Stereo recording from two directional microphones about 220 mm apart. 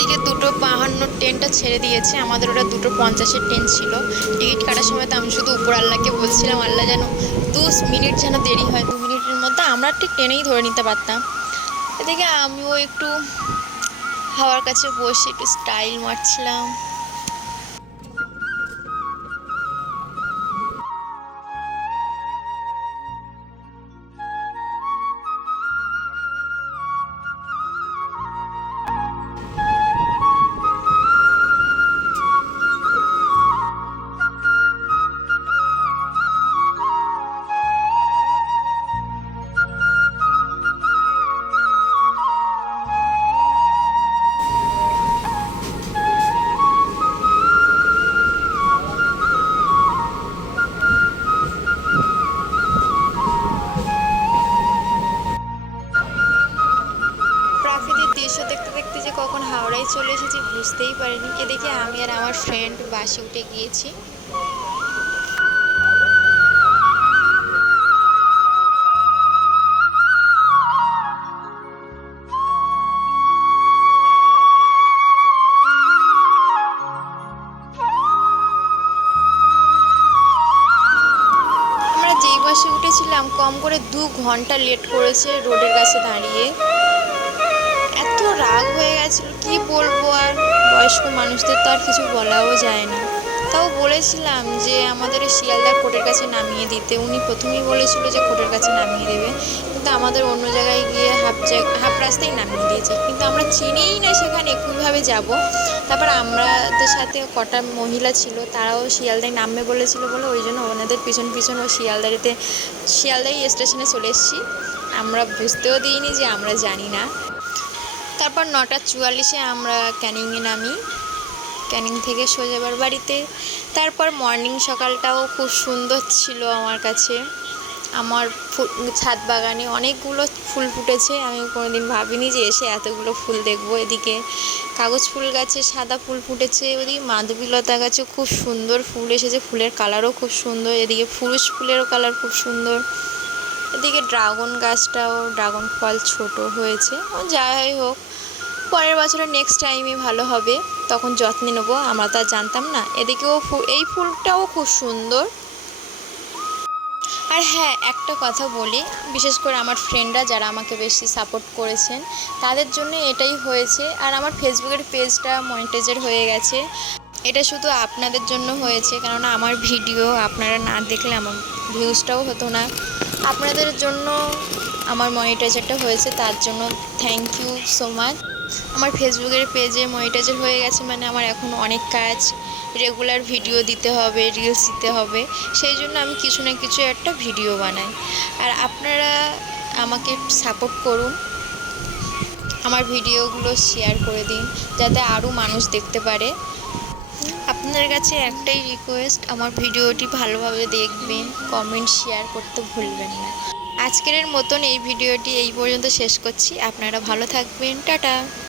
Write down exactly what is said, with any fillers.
যে দুটো বাহান্ন ট্রেনটা ছেড়ে দিয়েছে, আমাদের ওটা দুটো পঞ্চাশের ট্রেন ছিল। টিকিট কাটার সময় তো আমি শুধু উপর আল্লাহকে বলছিলাম, আল্লাহ যেন দু মিনিট যেন দেরি হয়, দু মিনিটের মধ্যে আমরা ঠিক ট্রেনেই ধরে নিতে পারতাম। এদিকে আমিও একটু হাওয়ার কাছে বসে একটু স্টাইল মারছিলাম। দেখতে দেখতে যে কখন হাওড়ায় চলে এসেছি বুঝতেই পারিনি। এদিকে আমি আর আমার ফ্রেন্ড বাসে উঠে গিয়েছি। আমরা যেই বাসে উঠেছিলাম কম করে দু ঘন্টা লেট করেছে রোডের কাছে দাঁড়িয়ে। এত রাগ হয়ে গেছিল কি বলবো, আর বয়স্ক মানুষদের তো আর কিছু বলাও যায় না। তাও বলেছিলাম যে আমাদের শিয়ালদার কোর্টের কাছে নামিয়ে দিতে, উনি প্রথমেই বলেছিল যে কোর্টের কাছে নামিয়ে দেবে, কিন্তু আমাদের অন্য জায়গায় গিয়ে হাফ হাফ রাস্তায় নামিয়ে দিয়েছে। কিন্তু আমরা চিনিই না সেখানে কীভাবে যাব। তারপর আমাদের সাথে কটা মহিলা ছিল, তারাও শিয়ালদায় নামবে বলেছিল বলে ওই জন্য ওনাদের পিছন পিছন ও শিয়ালদারিতে শিয়ালদাই স্টেশনে চলে এসেছি। আমরা বুঝতেও দিইনি যে আমরা জানি না। তারপর নটা চুয়াল্লিশে আমরা ক্যানিংয়ে নামি, ক্যানিং থেকে সোজা আবার বাড়িতে। তারপর মর্নিং সকালটাও খুব সুন্দর ছিল আমার কাছে। আমার ছাদ বাগানে অনেকগুলো ফুল ফুটেছে, আমি কোনোদিন ভাবিনি যে এসে এতগুলো ফুল দেখবো। এদিকে কাগজ ফুল গাছে সাদা ফুল ফুটেছে, ওদিকে মাধবীলতা গাছে খুব সুন্দর ফুল এসেছে, ফুলের কালারও খুব সুন্দর। এদিকে ফুরুষ ফুলেরও কালার খুব সুন্দর। এদিকে ড্রাগন গাছটাও ড্রাগন ফল ছোট হয়েছে। যাই হোক, পরের বছরের নেক্সট টাইমে ভালো হবে, তখন যত্নে নেবো, আমরা তো আর জানতাম না। এদিকেও এই ফুলটাও খুব সুন্দর। আর হ্যাঁ, একটা কথা বলি, বিশেষ করে আমার ফ্রেন্ডরা যারা আমাকে বেশি সাপোর্ট করেছেন তাদের জন্য এটাই হয়েছে। আর আমার ফেসবুকের পেজটা মনিটাইজের হয়ে গেছে, এটা শুধু আপনাদের জন্য হয়েছে, কেননা আমার ভিডিও আপনারা না দেখলে আমার ভিউজটাও হতো না। আপনাদের জন্য আমার মনিটাইজারটা হয়েছে, তার জন্য থ্যাংক ইউ সো মাচ। আমার ফেসবুকের পেজে মনিটাইজার হয়ে গেছে মানে আমার এখন অনেক কাজ, রেগুলার ভিডিও দিতে হবে, রিলস দিতে হবে, সেই জন্য আমি কিছু না কিছু একটা ভিডিও বানাই। আর আপনারা আমাকে সাপোর্ট করুন, আমার ভিডিওগুলো শেয়ার করে দিন যাতে আরও মানুষ দেখতে পারে। আপনাদের কাছে একটাই রিকোয়েস্ট, আমার ভিডিওটি ভালোভাবে দেখবেন, কমেন্ট শেয়ার করতে ভুলবেন না। আজকের মতন এই ভিডিওটি এই পর্যন্ত শেষ করছি। আপনারা ভালো থাকবেন, টাটা।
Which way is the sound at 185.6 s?
35° right (ahead or behind).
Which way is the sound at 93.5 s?
30° right (ahead or behind).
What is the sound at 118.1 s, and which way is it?
Speech, 30° right (ahead or behind).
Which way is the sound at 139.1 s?
30° right (ahead or behind).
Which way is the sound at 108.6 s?
25° right (ahead or behind).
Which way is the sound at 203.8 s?
35° right (ahead or behind).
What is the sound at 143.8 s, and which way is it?
Speech, 20° right (ahead or behind).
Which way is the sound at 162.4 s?
20° right (ahead or behind).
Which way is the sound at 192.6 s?
25° right (ahead or behind).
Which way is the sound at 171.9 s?
25° right (ahead or behind).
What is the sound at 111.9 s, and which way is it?
Speech, 25° right (ahead or behind).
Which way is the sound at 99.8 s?
30° right (ahead or behind).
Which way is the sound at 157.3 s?
30° right (ahead or behind).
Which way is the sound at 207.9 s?
35° right (ahead or behind).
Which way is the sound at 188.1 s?
30° right (ahead or behind).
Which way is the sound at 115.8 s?
30° right (ahead or behind).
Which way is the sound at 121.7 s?
25° right (ahead or behind).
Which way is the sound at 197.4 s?
40° right (ahead or behind).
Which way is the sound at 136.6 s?
30° right (ahead or behind).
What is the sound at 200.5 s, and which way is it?
Speech, 30° right (ahead or behind).